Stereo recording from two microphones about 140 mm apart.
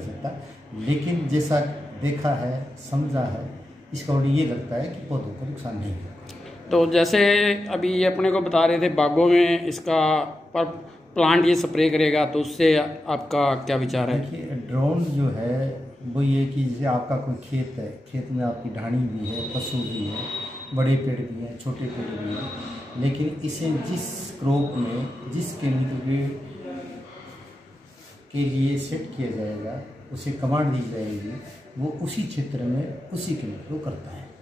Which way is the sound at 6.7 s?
Centre (ahead or behind).